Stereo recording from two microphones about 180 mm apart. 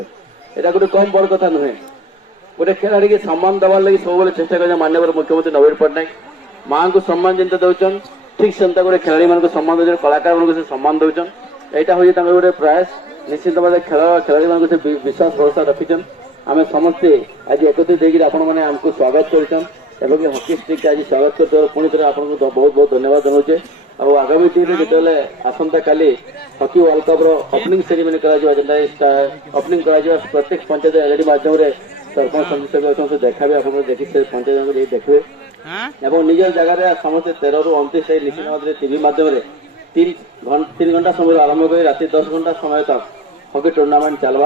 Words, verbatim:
এটা গোটে কম বড় কথা নুহে গোটে খেলাড়ি की सम्मान देवार लगी सब चेष्टा कर माननीय मुख्यमंत्री नवीन पट्टनायक माँ को सम्मान जिनता दौन ठीक सेमता गोटे खेलाड़ी मान सम्मान दौन कलाकार मान से सम्मान दौन यहाँ हूँ गोटे प्रयास निश्चित भाव खेल खेलाड़ी मान से विश्वास भरोसा रखीचन आम समस्ते आज एकत्रित होकर आपण मैंने आमको स्वागत करछन एवं हॉकी स्टिक आज स्वागत कर पुणी थे आपको बहुत बहुत धन्यवाद जनाऊे और आगामी दिन में जो आसंता काली hockey world cup opening ceremony opening प्रत्येक पंचायत एलईडी माध्यम सरपंच सदस्य देखा भी आप देखी पंचायत देखिए और निज जगह समस्ते तेरह रु उनतीस तारीख निश्चित भाव में टीवी माध्यम तीन घंटा समय आरंभ कर राति दस घंटा समय तक हॉकी टूर्नामेंट चलवा।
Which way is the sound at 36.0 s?
45° right (ahead or behind).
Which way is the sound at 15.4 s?
40° right (ahead or behind).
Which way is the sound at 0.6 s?
35° right (ahead or behind).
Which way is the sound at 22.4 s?
40° right (ahead or behind).